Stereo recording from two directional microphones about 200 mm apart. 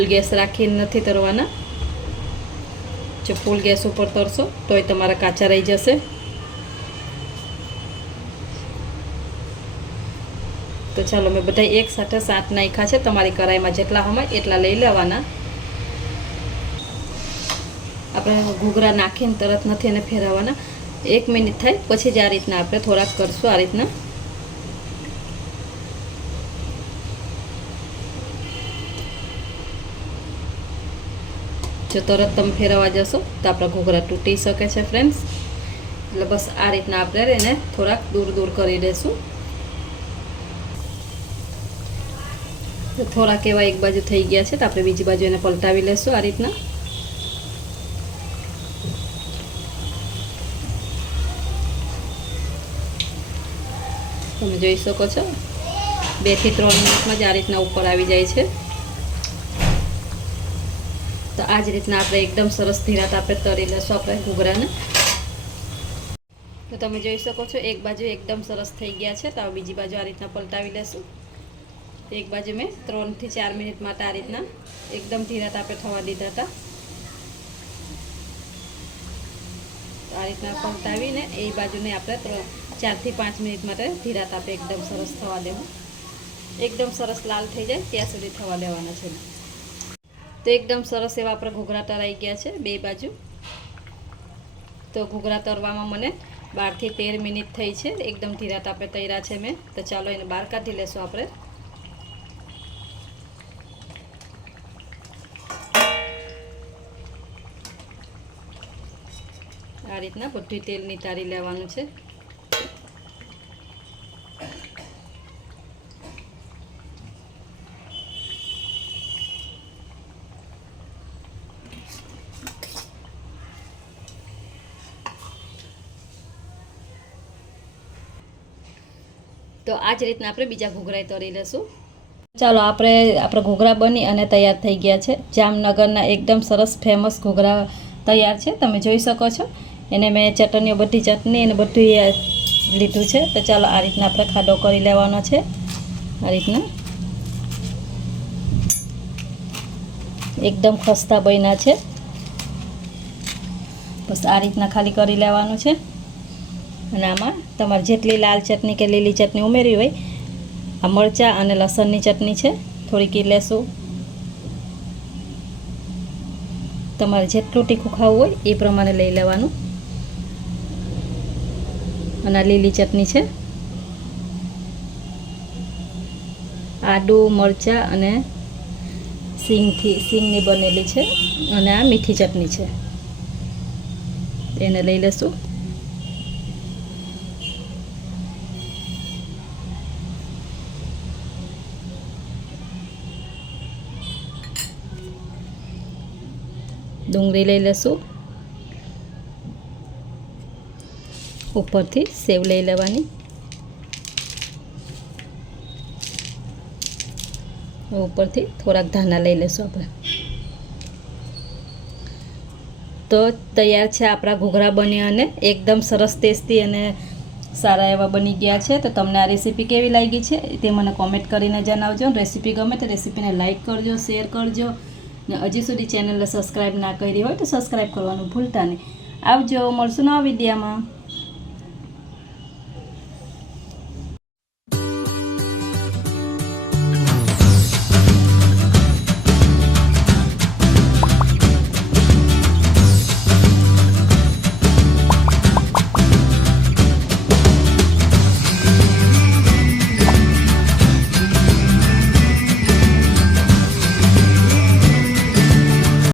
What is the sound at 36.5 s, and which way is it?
A woman's voice, 50° right (ahead or behind).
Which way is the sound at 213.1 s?
45° right (ahead or behind).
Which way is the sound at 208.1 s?
50° right (ahead or behind).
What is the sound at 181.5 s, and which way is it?
A woman's voice, 50° right (ahead or behind).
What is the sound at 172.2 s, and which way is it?
A woman's voice, 50° right (ahead or behind).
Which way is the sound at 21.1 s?
45° right (ahead or behind).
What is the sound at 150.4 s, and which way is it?
Speech, 30° right (ahead or behind).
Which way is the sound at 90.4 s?
45° right (ahead or behind).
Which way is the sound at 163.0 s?
30° right (ahead or behind).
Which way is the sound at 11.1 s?
45° right (ahead or behind).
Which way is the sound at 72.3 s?
45° right (ahead or behind).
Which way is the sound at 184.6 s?
55° right (ahead or behind).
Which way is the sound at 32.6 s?
45° right (ahead or behind).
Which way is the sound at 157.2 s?
30° right (ahead or behind).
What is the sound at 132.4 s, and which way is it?
A woman's voice, 25° right (ahead or behind).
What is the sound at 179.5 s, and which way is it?
A woman's voice, 45° right (ahead or behind).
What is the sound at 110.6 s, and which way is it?
Speech, 40° right (ahead or behind).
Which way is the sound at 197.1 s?
50° right (ahead or behind).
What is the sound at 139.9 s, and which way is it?
Speech, 25° right (ahead or behind).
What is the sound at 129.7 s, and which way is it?
A woman's voice, 45° right (ahead or behind).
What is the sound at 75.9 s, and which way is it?
Speech, 40° right (ahead or behind).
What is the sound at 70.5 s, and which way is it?
A woman's voice, 50° right (ahead or behind).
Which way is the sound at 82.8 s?
45° right (ahead or behind).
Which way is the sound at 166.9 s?
35° right (ahead or behind).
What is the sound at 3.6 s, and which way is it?
A woman's voice, 45° right (ahead or behind).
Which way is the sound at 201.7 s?
45° right (ahead or behind).